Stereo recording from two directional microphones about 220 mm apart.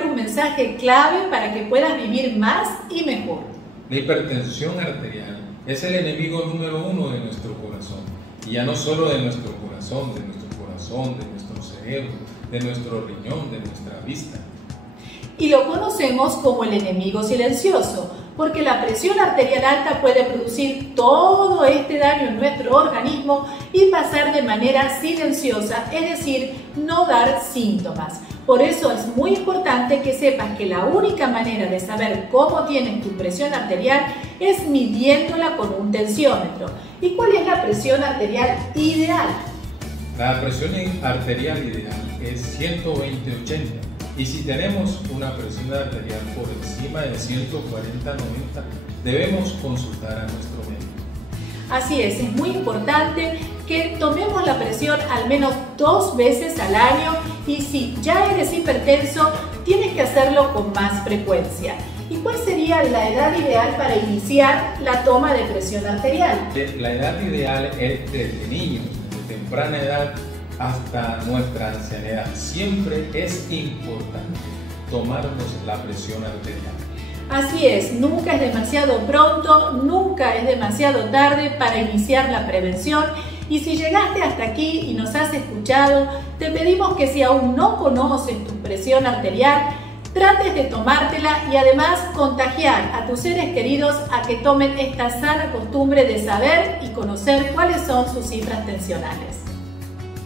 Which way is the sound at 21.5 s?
Centre (ahead or behind).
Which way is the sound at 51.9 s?
Centre (ahead or behind).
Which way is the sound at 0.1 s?
Centre (ahead or behind).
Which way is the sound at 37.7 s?
Centre (ahead or behind).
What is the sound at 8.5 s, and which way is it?
A man's voice, 15° left (ahead or behind).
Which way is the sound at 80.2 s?
Centre (ahead or behind).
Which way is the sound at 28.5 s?
Centre (ahead or behind).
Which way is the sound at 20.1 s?
Centre (ahead or behind).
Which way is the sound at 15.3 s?
Centre (ahead or behind).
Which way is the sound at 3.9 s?
10° left (ahead or behind).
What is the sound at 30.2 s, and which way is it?
A woman's voice, centre (ahead or behind).